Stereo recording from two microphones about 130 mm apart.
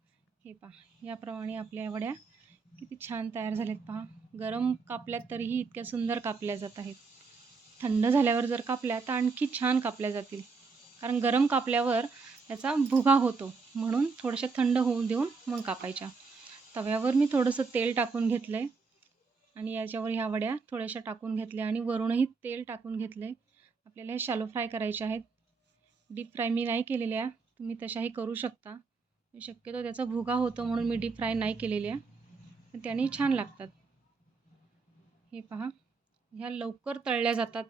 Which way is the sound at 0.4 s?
15° right (ahead or behind).